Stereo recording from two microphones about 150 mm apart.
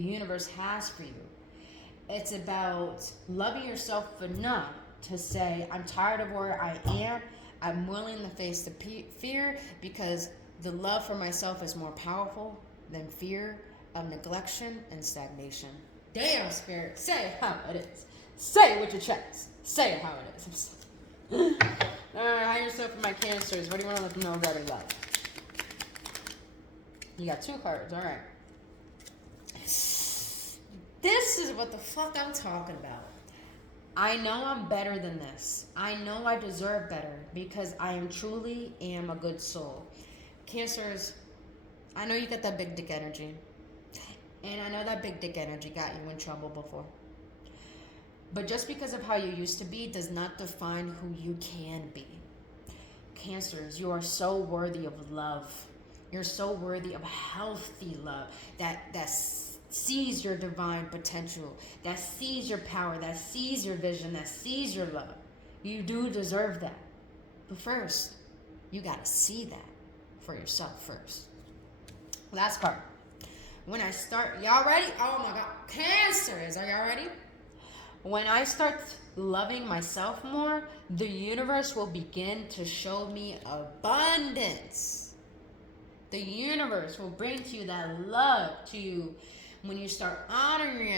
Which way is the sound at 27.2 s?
35° left (ahead or behind).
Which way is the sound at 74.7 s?
60° left (ahead or behind).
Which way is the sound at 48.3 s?
40° left (ahead or behind).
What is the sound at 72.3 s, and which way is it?
A woman's voice, 40° left (ahead or behind).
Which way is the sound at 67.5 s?
35° left (ahead or behind).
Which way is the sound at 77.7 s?
35° left (ahead or behind).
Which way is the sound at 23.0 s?
20° left (ahead or behind).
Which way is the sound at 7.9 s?
40° left (ahead or behind).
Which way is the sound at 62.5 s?
40° left (ahead or behind).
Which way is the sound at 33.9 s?
35° left (ahead or behind).